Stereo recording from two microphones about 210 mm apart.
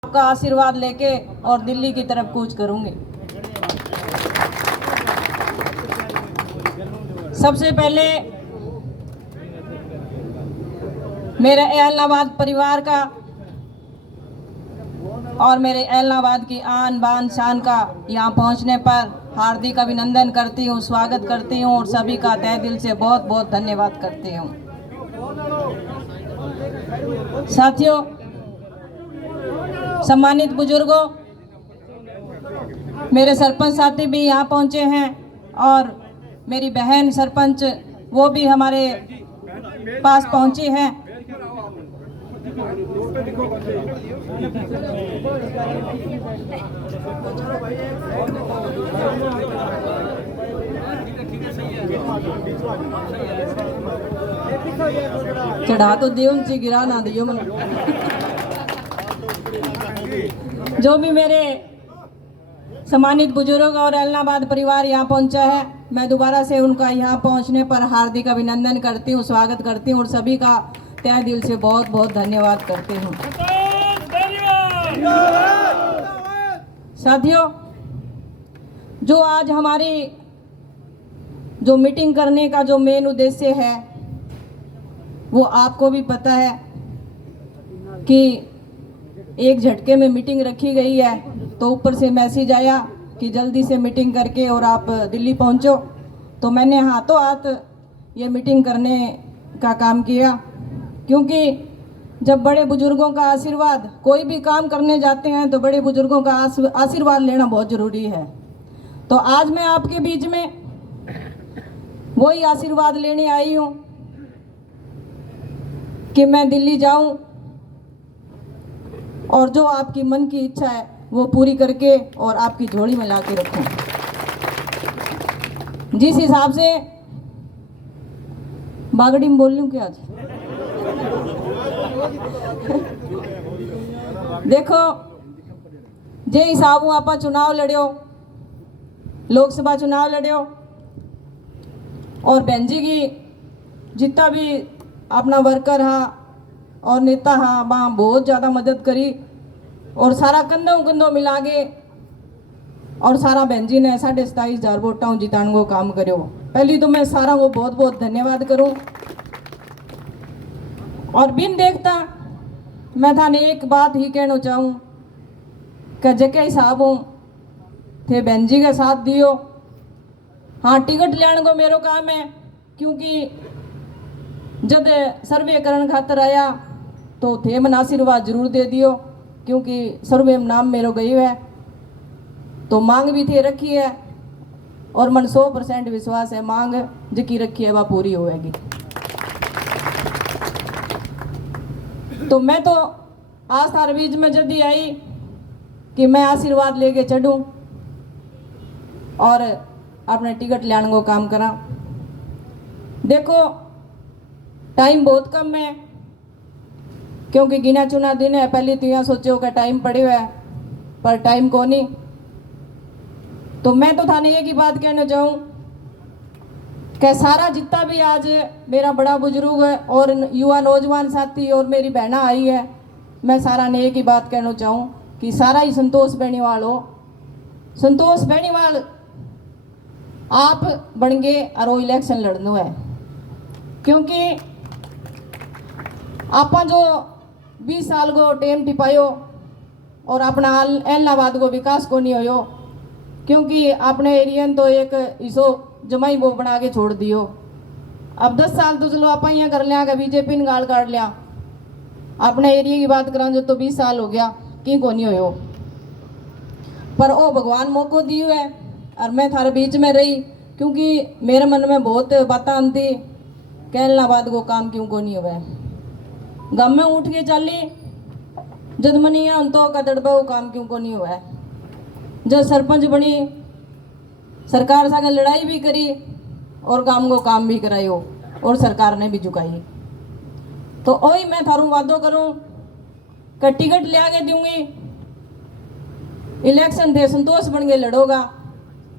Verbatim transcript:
आपका आशीर्वाद लेके और दिल्ली की तरफ कूच करूंगी। सबसे पहले मेरे एलनाबाद परिवार का और मेरे एलनाबाद की आन बान शान का यहाँ पहुँचने पर हार्दिक अभिनंदन करती हूँ, स्वागत करती हूँ और सभी का तहे दिल से बहुत बहुत धन्यवाद करती हूँ। साथियों, सम्मानित बुजुर्गों, मेरे सरपंच साथी भी यहाँ पहुँचे हैं और मेरी बहन सरपंच वो भी हमारे पास पहुँची हैं। चढ़ा तो दियो उनसे गिरा ना दियो मन। जो भी मेरे सम्मानित बुजुर्ग और एलनाबाद परिवार यहाँ पहुँचा है, मैं दोबारा से उनका यहाँ पहुँचने पर हार्दिक अभिनंदन करती हूँ, स्वागत करती हूँ और सभी का तहे दिल से बहुत बहुत धन्यवाद करती हूँ। साथियों, जो आज हमारी जो मीटिंग करने का जो मेन उद्देश्य है वो आपको भी पता है कि एक झटके में मीटिंग रखी गई है, तो ऊपर से मैसेज आया कि जल्दी से मीटिंग करके और आप दिल्ली पहुंचो, तो मैंने हाथों हाथ ये मीटिंग करने का काम किया। क्योंकि जब बड़े बुजुर्गों का आशीर्वाद, कोई भी काम करने जाते हैं तो बड़े बुजुर्गों का आशीर्वाद लेना बहुत ज़रूरी है। तो आज मैं आपके बीच में वही आशीर्वाद लेने आई हूँ कि मैं दिल्ली जाऊँ और जो आपकी मन की इच्छा है वो पूरी करके और आपकी झोली में ला के रखूँ। जिस हिसाब से बागड़ी में बोल लूँ क्या आज? देखो, जे हिसाब हूँ आप चुनाव लड़ियो, लोकसभा चुनाव लड़ियो और बहन जी की जितना भी अपना वर्कर हाँ और नेता हाँ वहाँ बहुत ज़्यादा मदद करी और सारा कंधों कंधों मिला के और सारा बहन जी ने साढ़े सताईस हजार वोटा जिताने को काम करो। पहली तो मैं सारा को बहुत बहुत धन्यवाद करूँ और बिन देखता मैं थाने एक बात ही कहना चाहूँ कि जगह हिसाब हूँ थे बहन जी का साथ दियो। हाँ, टिकट लेने को मेरो काम है, क्योंकि जब सर्वे करने खातर आया तो थे मन आशीर्वाद जरूर दे दियो, क्योंकि सर्वे में नाम मेरो गई है तो मांग भी थे रखी है और मन सौ परसेंट विश्वास है मांग जकी रखी है वह पूरी होएगी। तो मैं तो आज थार बीच में जल्दी आई कि मैं आशीर्वाद लेके चढ़ूं और अपने टिकट लेने को काम करा। देखो, टाइम बहुत कम है क्योंकि गिना चुना दिन है। पहले तो यहाँ सोचो का टाइम पड़े हुआ है पर टाइम को नहीं। तो मैं तो थाने एक ही बात कहना चाहूँ कि सारा जितना भी आज मेरा बड़ा बुजुर्ग है और युवा नौजवान साथी और मेरी बहना आई है, मैं सारा ने एक ही बात कहना चाहूँ कि सारा ही संतोष बेनीवाल हो। संतोष बेनीवाल आप बन गए और वो इलेक्शन लड़ना है, क्योंकि आप जो बीस साल को टेम टिपायो और अपना एलनाबाद को विकास को नहीं हो, क्योंकि अपने एरियन तो एक इसो जमाई वो बना के छोड़ दियो। अब दस साल तो चलो आप यहाँ कर लिया, बीजेपी ने गाल काट लिया। अपने एरिया की बात करा जो तो बीस साल हो गया कि को नहीं हो, पर ओ भगवान मौको दियो है और मैं थारे बीच में रही, क्योंकि मेरे मन में बहुत बातें आती कि एलनाबाद को काम क्यों को नहीं हुआ। गम में उठ के चली जब मनी हम तो कदड़ पे वो काम क्यों को नहीं हुआ। जब सरपंच बनी, सरकार साथ लड़ाई भी करी और काम को काम भी करायो और सरकार ने भी झुकाई। तो वही मैं थारू वादो करूं कि टिकट ले आके दूंगी, इलेक्शन थे संतोष बन के लड़ोगा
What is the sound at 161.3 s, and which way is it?
Speech, 25° left (ahead or behind).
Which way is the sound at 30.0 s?
Centre (ahead or behind).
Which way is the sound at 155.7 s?
20° left (ahead or behind).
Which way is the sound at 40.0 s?
Centre (ahead or behind).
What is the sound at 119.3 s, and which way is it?
A woman's voice, 25° left (ahead or behind).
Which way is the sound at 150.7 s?
25° left (ahead or behind).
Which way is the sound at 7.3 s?
Centre (ahead or behind).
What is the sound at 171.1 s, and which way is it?
Speech, 25° left (ahead or behind).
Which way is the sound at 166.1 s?
25° left (ahead or behind).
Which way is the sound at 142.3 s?
25° left (ahead or behind).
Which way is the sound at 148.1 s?
25° left (ahead or behind).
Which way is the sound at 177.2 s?
45° right (ahead or behind).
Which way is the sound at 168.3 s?
20° left (ahead or behind).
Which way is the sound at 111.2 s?
50° right (ahead or behind).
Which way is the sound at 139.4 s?
25° left (ahead or behind).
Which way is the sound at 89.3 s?
25° left (ahead or behind).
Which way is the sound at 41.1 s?
50° right (ahead or behind).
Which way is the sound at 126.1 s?
25° left (ahead or behind).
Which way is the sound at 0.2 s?
5° left (ahead or behind).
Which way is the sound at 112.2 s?
25° left (ahead or behind).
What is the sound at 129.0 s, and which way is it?
A woman's voice, 25° left (ahead or behind).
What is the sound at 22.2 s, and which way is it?
A woman's voice, 5° left (ahead or behind).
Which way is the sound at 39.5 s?
50° right (ahead or behind).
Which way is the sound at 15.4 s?
Centre (ahead or behind).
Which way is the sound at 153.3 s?
25° left (ahead or behind).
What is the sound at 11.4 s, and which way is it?
Speech, centre (ahead or behind).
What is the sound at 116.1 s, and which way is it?
A woman's voice, 25° left (ahead or behind).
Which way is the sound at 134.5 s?
25° left (ahead or behind).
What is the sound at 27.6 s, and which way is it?
A woman's voice, centre (ahead or behind).